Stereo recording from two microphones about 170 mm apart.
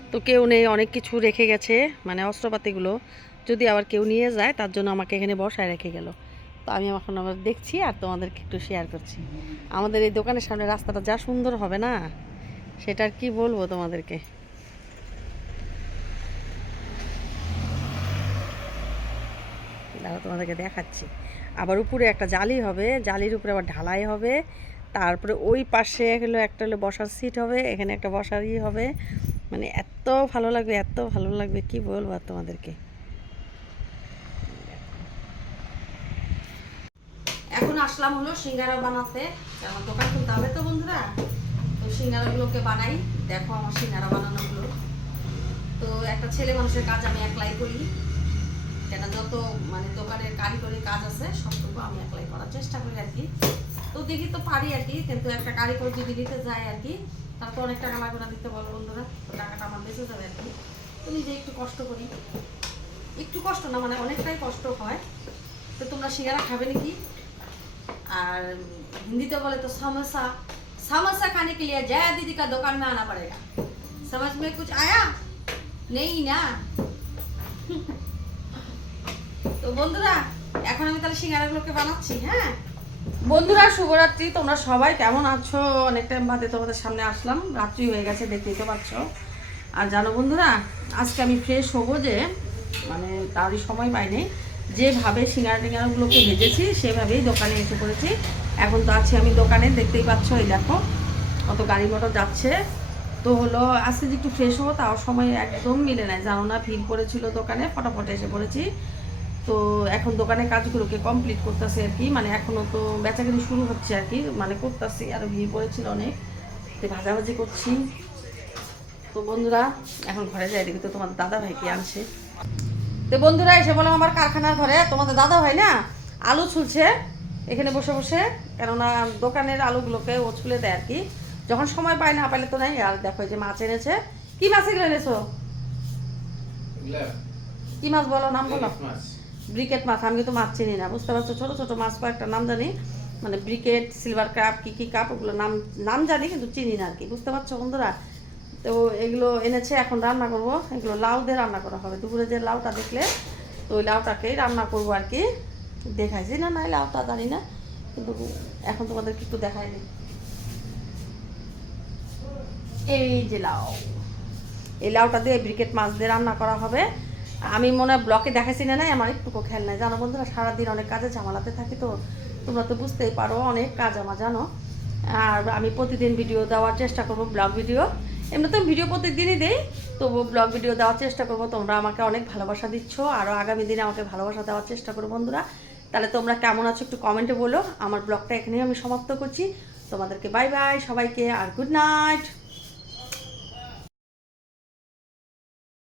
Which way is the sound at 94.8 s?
10° right (ahead or behind).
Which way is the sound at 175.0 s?
15° right (ahead or behind).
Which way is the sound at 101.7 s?
5° right (ahead or behind).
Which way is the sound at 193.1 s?
15° right (ahead or behind).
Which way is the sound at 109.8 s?
10° right (ahead or behind).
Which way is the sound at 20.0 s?
10° left (ahead or behind).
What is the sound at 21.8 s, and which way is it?
Speech, 10° left (ahead or behind).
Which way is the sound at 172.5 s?
15° right (ahead or behind).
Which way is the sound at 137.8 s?
15° right (ahead or behind).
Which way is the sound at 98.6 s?
10° right (ahead or behind).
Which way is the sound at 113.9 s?
5° right (ahead or behind).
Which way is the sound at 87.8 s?
15° right (ahead or behind).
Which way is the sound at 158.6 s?
15° right (ahead or behind).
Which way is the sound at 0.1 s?
Centre (ahead or behind).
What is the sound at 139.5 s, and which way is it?
A woman's voice, 15° right (ahead or behind).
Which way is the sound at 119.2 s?
5° right (ahead or behind).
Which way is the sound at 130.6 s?
15° right (ahead or behind).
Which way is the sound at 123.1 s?
15° right (ahead or behind).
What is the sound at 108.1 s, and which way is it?
A woman's voice, 10° right (ahead or behind).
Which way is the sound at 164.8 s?
10° right (ahead or behind).